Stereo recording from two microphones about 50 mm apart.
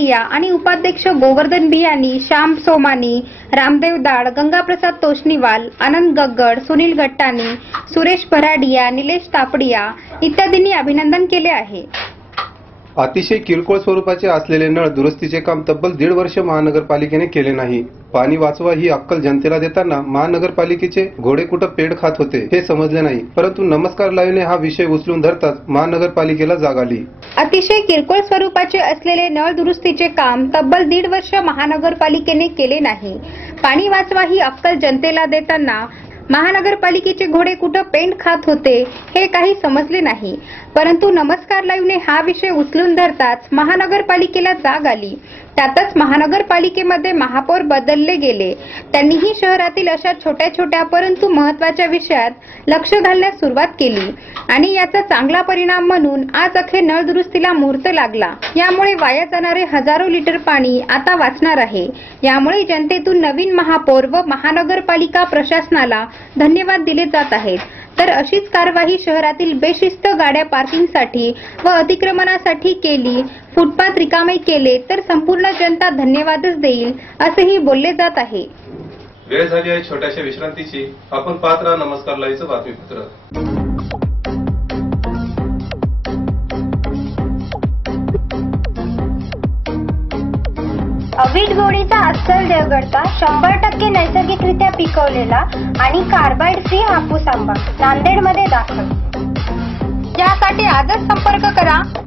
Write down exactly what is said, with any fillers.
आणि उपाध्यक्ष गोवर्धन बियानी, श्याम सोमानी, रामदेव दाड, गंगाप्रसाद तोष्णीवाल, आनंद गग्गड, सुनील गट्टानी, सुरेश भराडिया, निलेश तापडिया इत्यादींनी अभिनंदन केले आहे। अतिशय किरकोळ स्वरूपाचे असलेले नळ दुरुस्तीचे काम तब्बल दीड वर्ष महानगरपालिकेने केले नाही। पाणी वाचवा ही अक्कल जनतेला देताना महानगरपालिकेचे घोडे कुठं पेड खात होते हे समजले नाही, परंतु नमस्कार लाईव्हने हा विषय उचलून धरताच महानगरपालिकेला जाग आली। अतिशय किरकोळ स्वरूपाचे असलेले नळ दुरुस्तीचे काम तब्बल दीड वर्ष महानगरपालिकेने केले नाही। पाणी वाचवा ही अक्कल जनतेला देताना महानगरपालिकेचे घोडे कुठं पेंड खात होते हे काही समजले नाही, परंतु नमस्कार लाईव्हने हा विषय उचलून धरताच महानगरपालिकेला जाग आली। त्यातच महानगरपालिकेमध्ये महापौर बदलले गेले। त्यांनीही शहरातील अशा छोट्या छोट्या परंतु महत्त्वाच्या विषयात लक्ष घालण्यास सुरुवात केली आणि याचा चांगला परिणाम म्हणून आज अखेर नळ दुरुस्तीला मुहूर्त लागला। यामुळे वाया जाणारे हजारो लिटर पाणी आता वाचणार आहे। यामुळे जनतेतून नवीन महापौर व महानगरपालिका प्रशासनाला धन्यवाद दिले जात आहेत। तर अशीच कारवाई शहरातील बेशिस्त गाड्या पार्किंगसाठी व अतिक्रमणासाठी केली, फुटपाथ रिकामे केले तर संपूर्ण जनता धन्यवादच देईल असेही बोलले जात आहे। वेळ झाली आहे छोट्याशा विश्रांतीची। आपण पाहत राहा नमस्कार लाईव्हचं बातमीपत्र। अवीट गोडीचा अस्सल देवगडचा शंभर टक्के नैसर्गिकरित्या पिकवलेला आणि कार्बाइड फ्री हापूस आंबा नांदेडमध्ये दाखल। यासाठी आजच संपर्क करा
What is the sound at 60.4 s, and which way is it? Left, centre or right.
A woman's voice, left.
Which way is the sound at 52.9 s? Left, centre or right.
Left.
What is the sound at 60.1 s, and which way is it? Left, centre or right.
A woman's voice, left.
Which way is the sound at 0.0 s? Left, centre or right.
Left.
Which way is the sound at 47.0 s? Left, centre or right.
Left.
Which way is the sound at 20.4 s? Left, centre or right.
Centre.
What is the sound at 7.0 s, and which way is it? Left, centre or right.
A woman's voice, left.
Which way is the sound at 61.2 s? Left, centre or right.
Left.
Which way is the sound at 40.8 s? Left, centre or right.
Left.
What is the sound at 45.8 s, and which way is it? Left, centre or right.
A woman's voice, left.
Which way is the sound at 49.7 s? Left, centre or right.
Left.